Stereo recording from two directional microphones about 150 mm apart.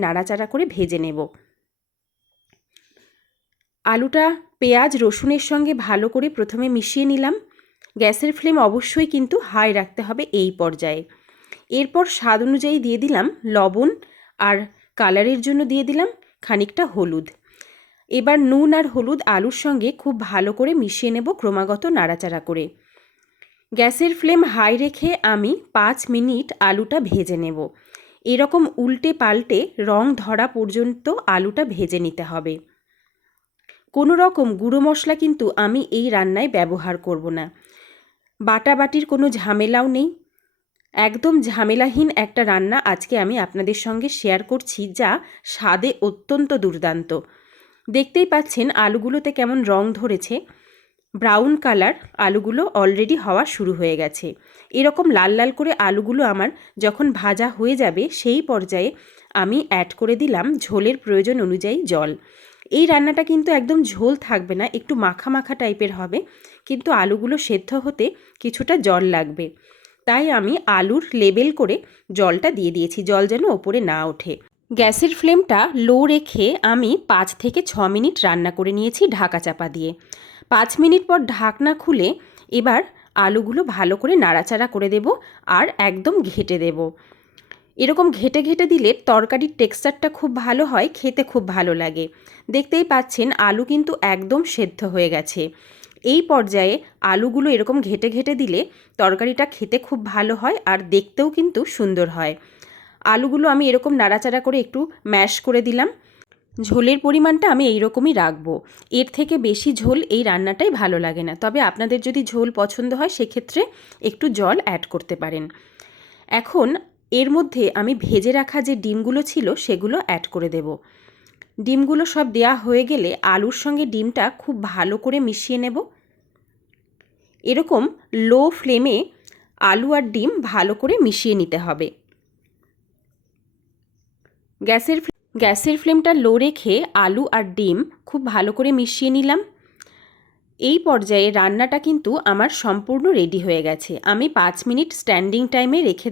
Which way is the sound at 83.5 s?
20° left (ahead or behind).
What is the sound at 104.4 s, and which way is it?
Speech, 20° left (ahead or behind).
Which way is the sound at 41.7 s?
20° left (ahead or behind).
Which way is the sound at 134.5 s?
20° left (ahead or behind).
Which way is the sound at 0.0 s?
20° left (ahead or behind).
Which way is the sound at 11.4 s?
25° left (ahead or behind).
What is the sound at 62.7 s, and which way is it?
Speech, 25° left (ahead or behind).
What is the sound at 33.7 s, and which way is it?
Speech, 25° left (ahead or behind).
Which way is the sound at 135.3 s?
40° left (ahead or behind).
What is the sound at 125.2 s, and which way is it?
Speech, 20° left (ahead or behind).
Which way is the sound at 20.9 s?
20° left (ahead or behind).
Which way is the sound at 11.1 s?
10° left (ahead or behind).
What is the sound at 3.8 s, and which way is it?
Speech, 25° left (ahead or behind).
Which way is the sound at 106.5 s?
35° left (ahead or behind).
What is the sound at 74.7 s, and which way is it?
Speech, 45° left (ahead or behind).